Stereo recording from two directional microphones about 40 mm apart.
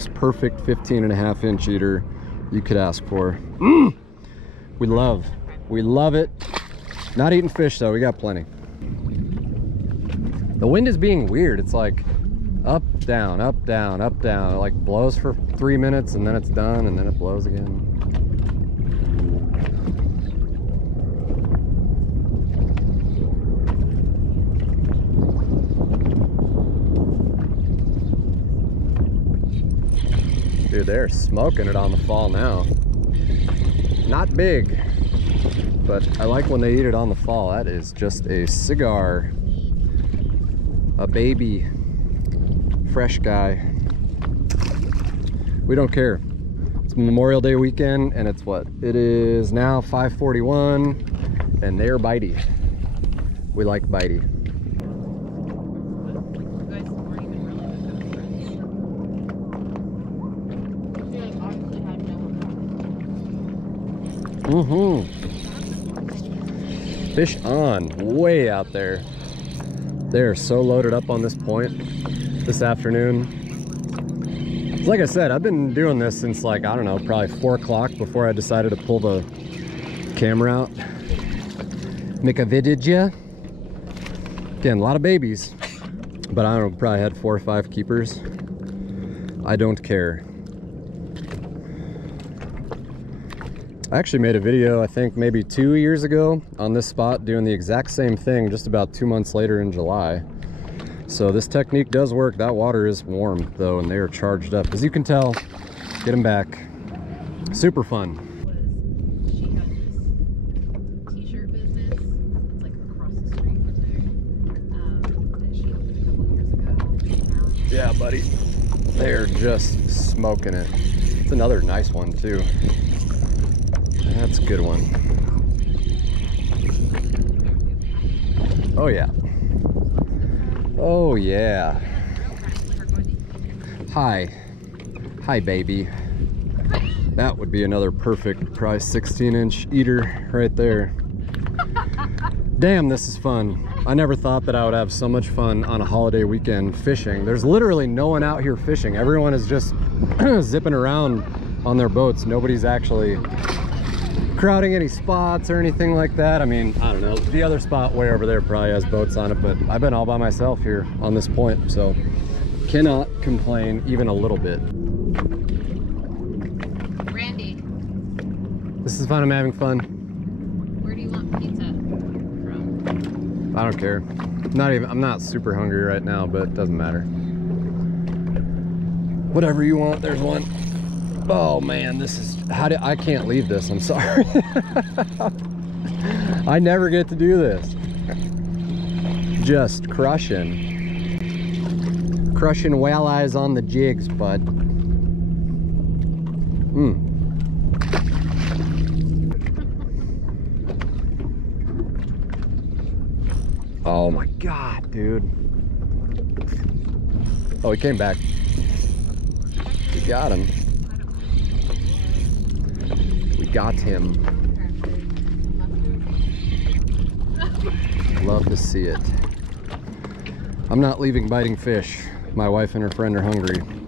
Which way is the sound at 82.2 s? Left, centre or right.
Right.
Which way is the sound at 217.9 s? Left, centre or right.
Centre.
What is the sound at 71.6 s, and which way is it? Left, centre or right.
Speech, right.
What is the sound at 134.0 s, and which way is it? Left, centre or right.
Speech, right.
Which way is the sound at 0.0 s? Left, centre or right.
Right.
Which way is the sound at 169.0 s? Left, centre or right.
Right.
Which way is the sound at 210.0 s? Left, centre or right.
Right.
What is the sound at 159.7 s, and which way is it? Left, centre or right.
Speech, right.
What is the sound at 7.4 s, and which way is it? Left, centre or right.
Speech, right.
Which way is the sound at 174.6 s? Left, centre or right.
Right.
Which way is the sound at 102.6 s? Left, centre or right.
Right.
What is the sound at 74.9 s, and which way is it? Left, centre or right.
Speech, right.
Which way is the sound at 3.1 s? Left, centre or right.
Right.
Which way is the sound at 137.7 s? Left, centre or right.
Right.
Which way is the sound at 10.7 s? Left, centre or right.
Right.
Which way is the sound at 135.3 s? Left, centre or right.
Right.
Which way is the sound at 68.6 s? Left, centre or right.
Right.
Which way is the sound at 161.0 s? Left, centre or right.
Right.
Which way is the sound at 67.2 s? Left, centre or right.
Right.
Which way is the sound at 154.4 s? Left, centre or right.
Right.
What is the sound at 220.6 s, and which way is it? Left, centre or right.
A man's voice, right.